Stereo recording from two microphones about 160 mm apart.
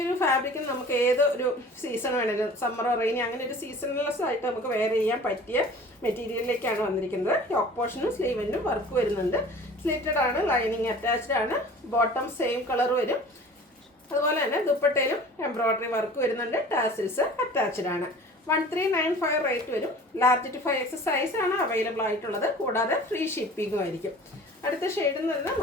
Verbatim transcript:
ഒരു ഫാബ്രിക്കിന് നമുക്ക് ഏതൊരു സീസൺ വേണമെങ്കിലും സമ്മറോ റെയിനി അങ്ങനെ ഒരു സീസൺലെസ് ആയിട്ട് നമുക്ക് വെയർ ചെയ്യാൻ പറ്റിയ മെറ്റീരിയലിലേക്കാണ് വന്നിരിക്കുന്നത്. യോക്ക് പോർഷനും സ്ലീവിനും വർക്ക് വരുന്നുണ്ട്. സ്ലിറ്റഡ് ആണ്, ലൈനിങ് അറ്റാച്ച്ഡ് ആണ്, ബോട്ടം സെയിം കളർ വരും. അതുപോലെ തന്നെ ദുപ്പട്ടയിലും എംബ്രോയ്ഡറി വർക്ക് വരുന്നുണ്ട്, ടാസിൽസ് അറ്റാച്ച്ഡ് ആണ്. One three nine five rate വരും. ലാർജ് ടു ഫൈവ് എക്സ് സൈസാണ് അവൈലബിൾ ആയിട്ടുള്ളത്. കൂടാതെ ഫ്രീ ഷിപ്പിംഗും ആയിരിക്കും. അടുത്ത ഷെയ്ഡിൽ നിന്ന്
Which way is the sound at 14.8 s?
15° left (ahead or behind).